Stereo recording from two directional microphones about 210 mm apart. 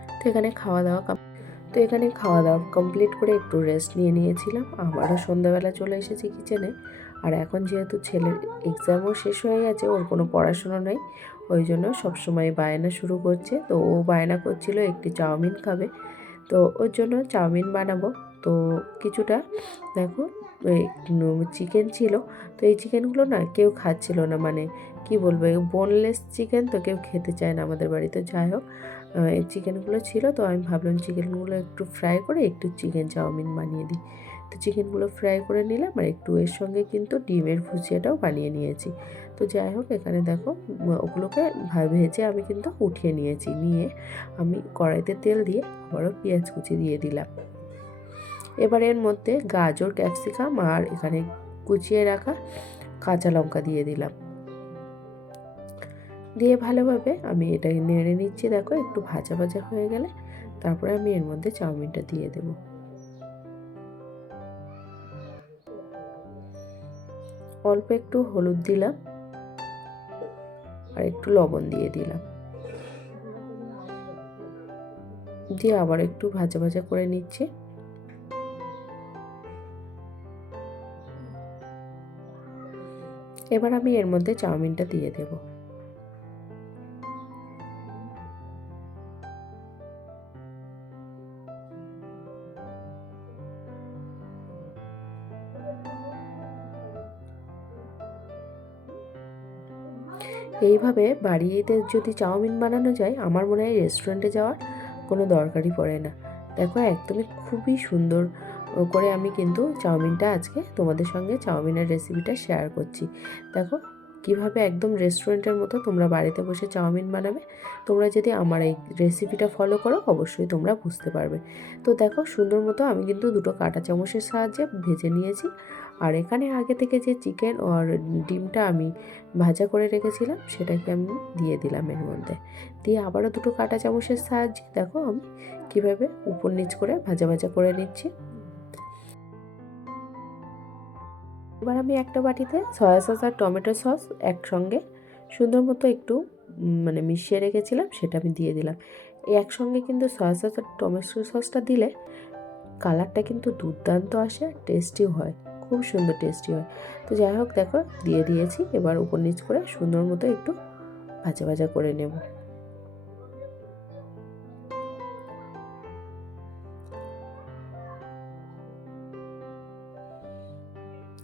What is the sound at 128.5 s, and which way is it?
Speech, 15° left (ahead or behind).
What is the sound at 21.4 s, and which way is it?
A woman's voice, 15° left (ahead or behind).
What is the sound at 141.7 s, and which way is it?
Speech, 15° left (ahead or behind).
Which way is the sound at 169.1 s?
Centre (ahead or behind).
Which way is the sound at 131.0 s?
Centre (ahead or behind).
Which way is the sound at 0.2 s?
20° left (ahead or behind).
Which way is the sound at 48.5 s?
15° left (ahead or behind).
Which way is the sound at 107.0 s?
15° left (ahead or behind).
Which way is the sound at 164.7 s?
Centre (ahead or behind).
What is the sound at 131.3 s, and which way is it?
Speech, 15° left (ahead or behind).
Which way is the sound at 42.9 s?
15° left (ahead or behind).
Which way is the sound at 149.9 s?
10° left (ahead or behind).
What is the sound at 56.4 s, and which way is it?
A woman's voice, 15° left (ahead or behind).